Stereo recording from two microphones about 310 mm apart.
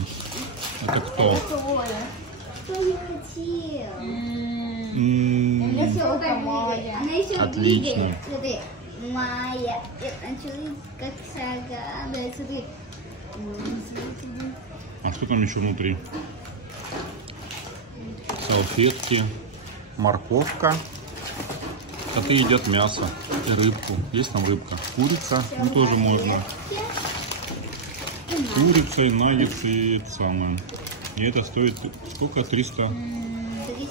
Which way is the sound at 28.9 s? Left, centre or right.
Right.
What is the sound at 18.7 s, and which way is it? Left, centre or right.
Speech, centre.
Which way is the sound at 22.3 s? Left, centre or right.
Centre.